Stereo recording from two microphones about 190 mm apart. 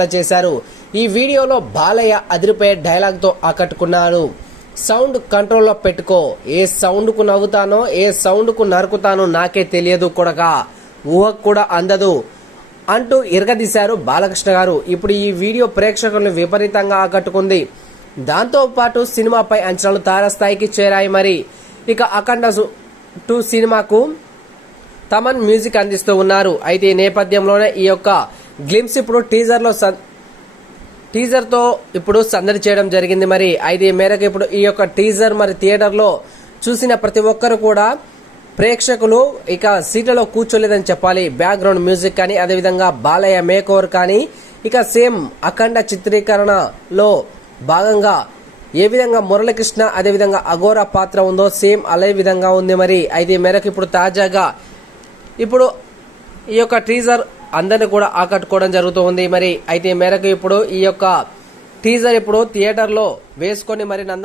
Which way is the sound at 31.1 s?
10° left (ahead or behind).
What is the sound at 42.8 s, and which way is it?
A man's voice, 15° left (ahead or behind).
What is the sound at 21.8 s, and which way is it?
Speech, 10° left (ahead or behind).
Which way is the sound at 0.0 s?
20° left (ahead or behind).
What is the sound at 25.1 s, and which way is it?
Speech, 15° left (ahead or behind).